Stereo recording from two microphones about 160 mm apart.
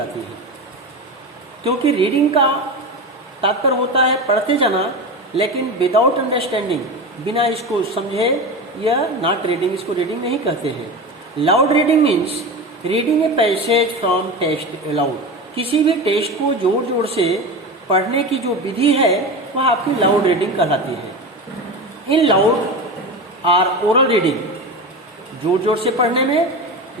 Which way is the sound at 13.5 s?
40° right (ahead or behind).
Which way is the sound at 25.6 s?
35° right (ahead or behind).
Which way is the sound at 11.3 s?
40° right (ahead or behind).